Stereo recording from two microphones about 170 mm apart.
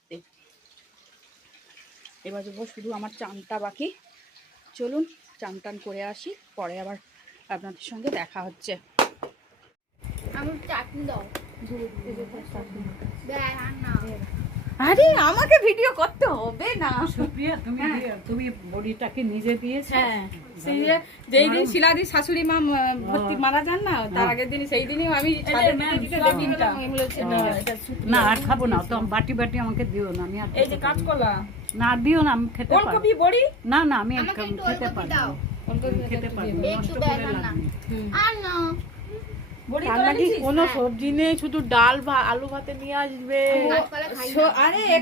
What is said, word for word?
এবার যাবো শুধু আমার চানটা বাকি। চলুন চান টান করে আসি, পরে আবার আপনাদের সঙ্গে দেখা হচ্ছে। আরে আমাকে ভিডিও করতে হবে না সুপ্রিয়া, তুমি তুমি বড়িটাকে নিজে দিয়েছো। হ্যাঁ, সেই যে যেই দিন শিলাদি শাশুড়ি মা ভর্তি মারা যান না, তার আগের দিন সেই দিনই আমি না আর খাবো না তো, বাটি বাটি আমাকে দিও না। আমি এই যে কাঁচকলা না দিও না, আমি খেতে পারি। ওলকপি বড়ি না না আমি খেতে পারি, খেতে পারি নষ্ট করে না। আর না কোনো সবজি নেই, শুধু ডাল বা আলু ভাতে নিয়ে আসবে। আরে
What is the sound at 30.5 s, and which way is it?
A woman's voice, 90° left.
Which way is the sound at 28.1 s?
10° right (ahead or behind).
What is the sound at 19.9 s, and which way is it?
A woman's voice, 90° left.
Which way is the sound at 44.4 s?
90° left.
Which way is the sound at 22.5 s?
60° left (ahead or behind).